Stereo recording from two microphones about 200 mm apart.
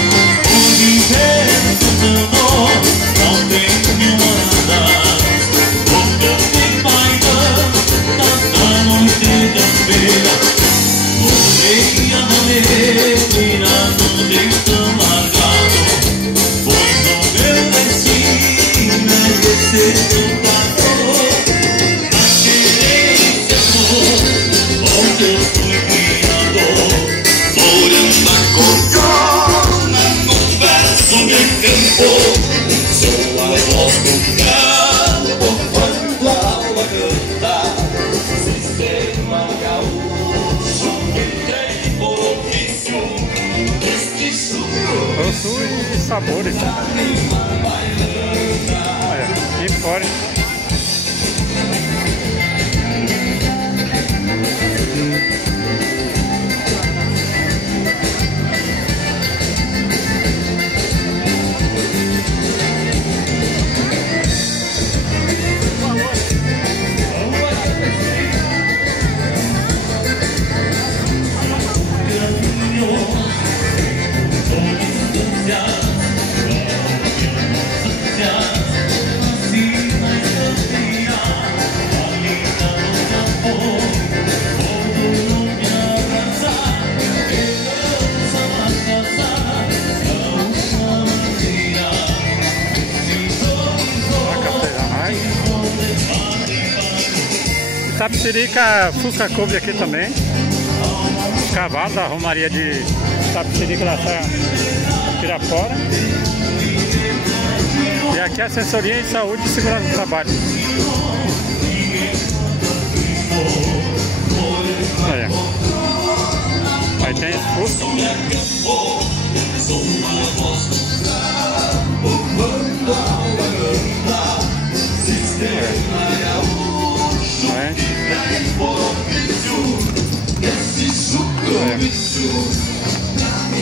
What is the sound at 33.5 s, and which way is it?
Music, 40° right (ahead or behind).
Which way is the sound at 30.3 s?
35° right (ahead or behind).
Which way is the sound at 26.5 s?
60° left (ahead or behind).